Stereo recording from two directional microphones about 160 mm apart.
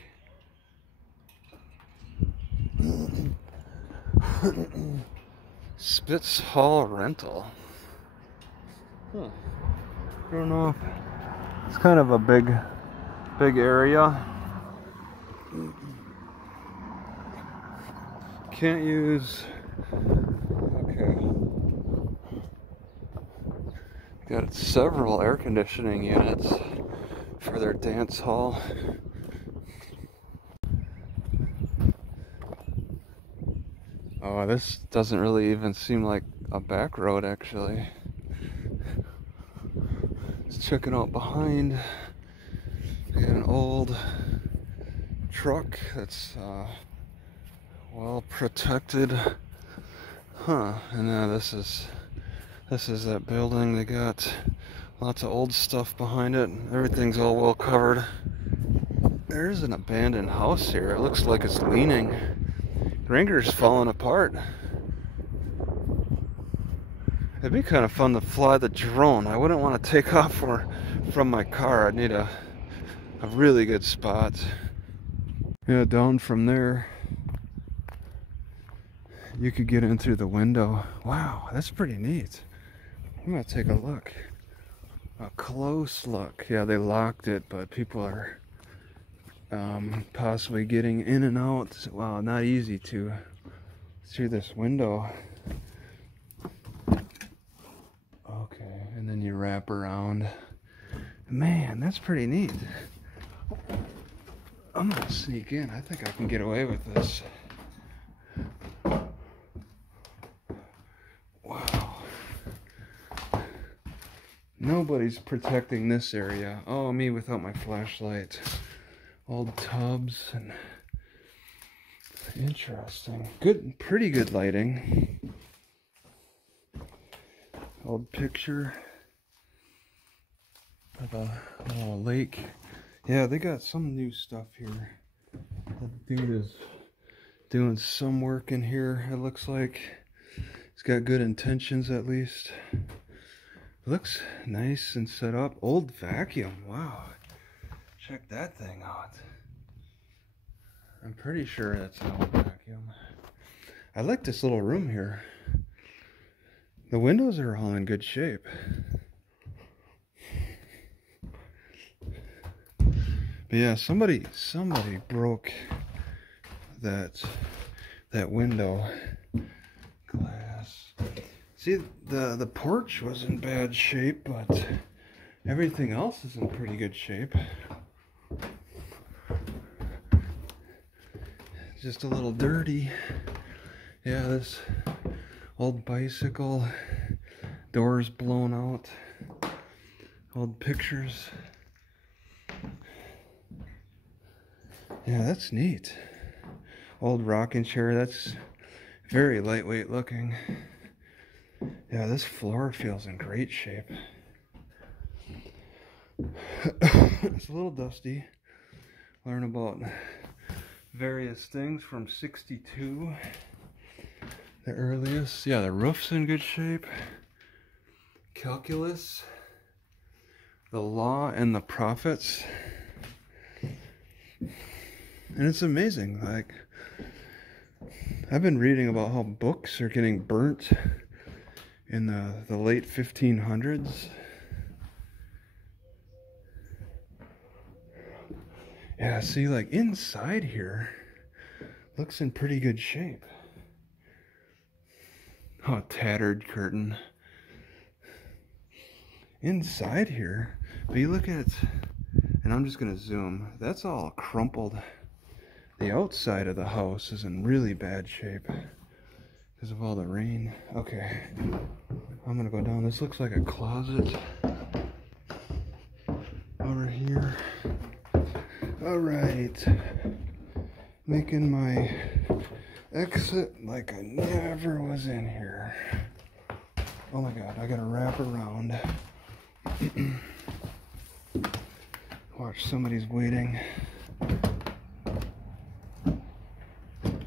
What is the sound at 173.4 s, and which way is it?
Speech, 5° right (ahead or behind).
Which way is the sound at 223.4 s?
Centre (ahead or behind).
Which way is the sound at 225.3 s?
10° left (ahead or behind).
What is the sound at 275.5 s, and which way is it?
Whispering, centre (ahead or behind).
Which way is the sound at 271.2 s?
15° right (ahead or behind).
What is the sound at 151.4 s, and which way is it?
Speech, 5° left (ahead or behind).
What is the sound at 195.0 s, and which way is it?
Speech, 5° left (ahead or behind).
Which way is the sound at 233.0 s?
10° right (ahead or behind).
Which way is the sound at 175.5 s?
5° right (ahead or behind).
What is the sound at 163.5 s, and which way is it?
Speech, 25° right (ahead or behind).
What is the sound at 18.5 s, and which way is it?
Speech, 5° left (ahead or behind).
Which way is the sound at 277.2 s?
15° left (ahead or behind).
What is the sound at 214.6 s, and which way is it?
Speech, 5° left (ahead or behind).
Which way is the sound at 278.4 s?
5° left (ahead or behind).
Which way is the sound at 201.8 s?
20° right (ahead or behind).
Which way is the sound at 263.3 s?
15° right (ahead or behind).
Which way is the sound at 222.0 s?
10° left (ahead or behind).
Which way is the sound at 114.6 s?
10° right (ahead or behind).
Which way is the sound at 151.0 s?
15° left (ahead or behind).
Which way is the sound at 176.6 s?
5° left (ahead or behind).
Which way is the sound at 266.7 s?
30° right (ahead or behind).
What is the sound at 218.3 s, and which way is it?
Speech, 20° left (ahead or behind).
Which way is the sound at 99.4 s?
10° left (ahead or behind).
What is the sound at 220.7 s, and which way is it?
Speech, centre (ahead or behind).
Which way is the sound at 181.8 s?
5° left (ahead or behind).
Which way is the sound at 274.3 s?
5° right (ahead or behind).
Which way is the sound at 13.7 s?
15° right (ahead or behind).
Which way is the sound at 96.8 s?
5° left (ahead or behind).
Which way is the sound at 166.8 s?
20° right (ahead or behind).